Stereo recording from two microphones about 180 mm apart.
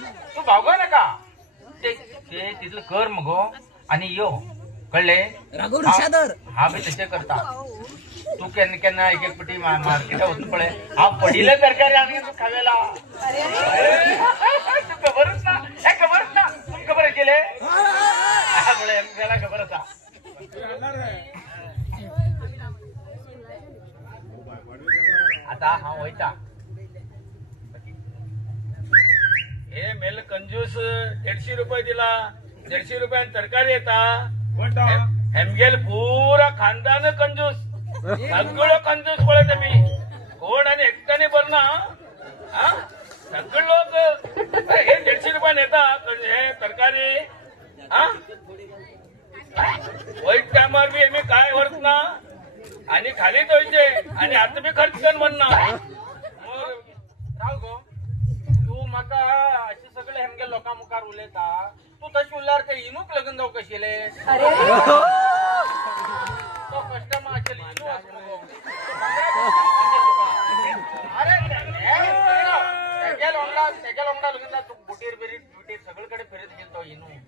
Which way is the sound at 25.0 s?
30° right (ahead or behind).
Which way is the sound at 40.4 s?
30° right (ahead or behind).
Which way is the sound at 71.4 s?
30° right (ahead or behind).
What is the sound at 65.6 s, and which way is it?
Crowd, 20° left (ahead or behind).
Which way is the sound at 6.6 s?
45° right (ahead or behind).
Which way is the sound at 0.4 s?
45° right (ahead or behind).